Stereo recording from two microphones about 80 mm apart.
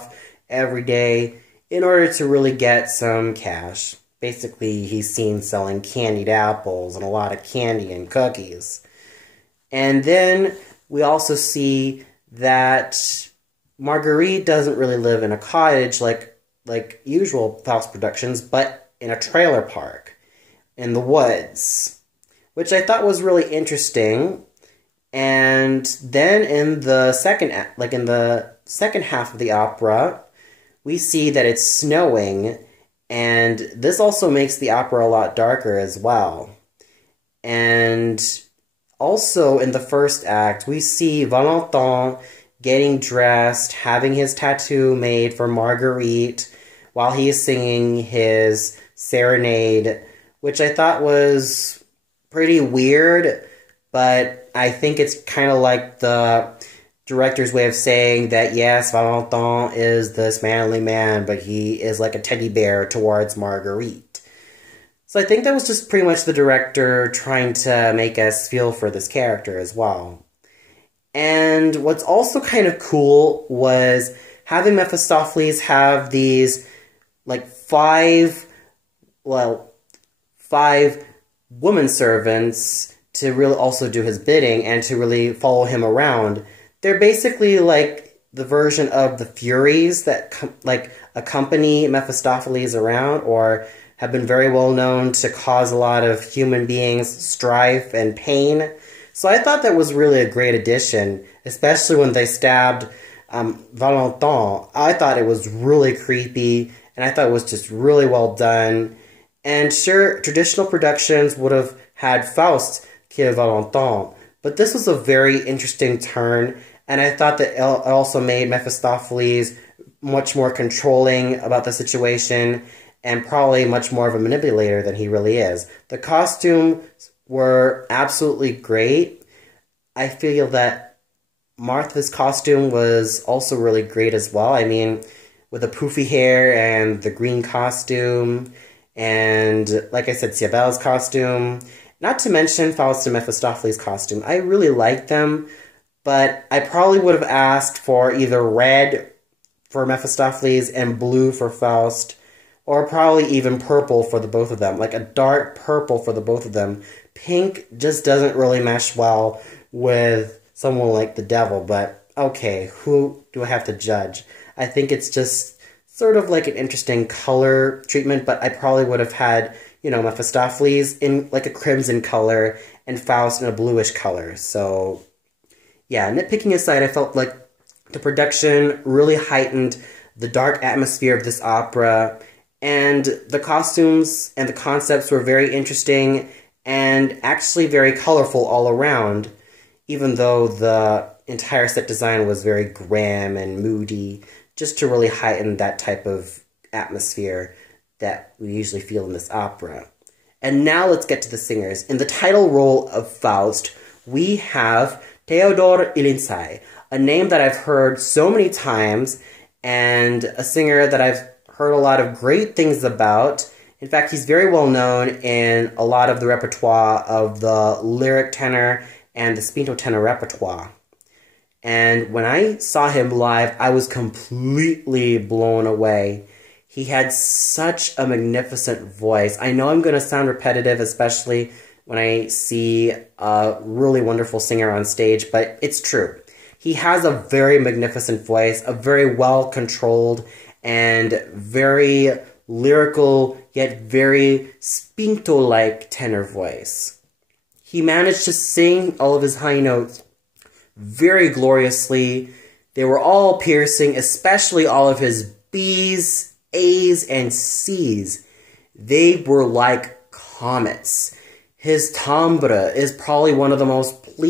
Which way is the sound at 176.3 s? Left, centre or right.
Left.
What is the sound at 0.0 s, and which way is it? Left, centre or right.
Speech, left.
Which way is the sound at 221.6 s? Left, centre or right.
Left.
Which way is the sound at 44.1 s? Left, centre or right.
Left.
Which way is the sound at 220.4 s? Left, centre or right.
Centre.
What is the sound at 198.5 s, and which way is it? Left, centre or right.
Speech, left.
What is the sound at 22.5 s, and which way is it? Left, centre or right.
Speech, left.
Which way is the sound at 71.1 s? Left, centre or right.
Left.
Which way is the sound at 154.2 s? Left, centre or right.
Left.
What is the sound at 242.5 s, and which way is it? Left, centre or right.
Speech, left.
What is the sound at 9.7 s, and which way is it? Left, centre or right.
Speech, left.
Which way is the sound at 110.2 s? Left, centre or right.
Left.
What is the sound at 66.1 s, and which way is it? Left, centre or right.
Speech, left.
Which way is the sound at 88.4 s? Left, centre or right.
Left.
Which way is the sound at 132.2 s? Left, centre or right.
Left.